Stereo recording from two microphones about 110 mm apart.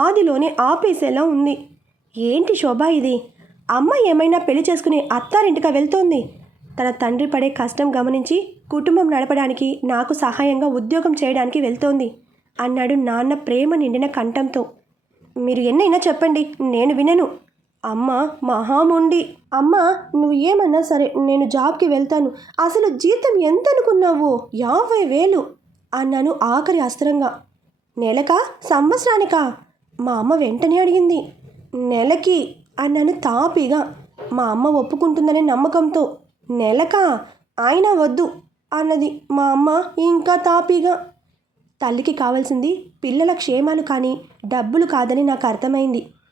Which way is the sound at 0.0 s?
15° right (ahead or behind).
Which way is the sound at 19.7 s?
35° right (ahead or behind).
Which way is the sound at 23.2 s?
35° right (ahead or behind).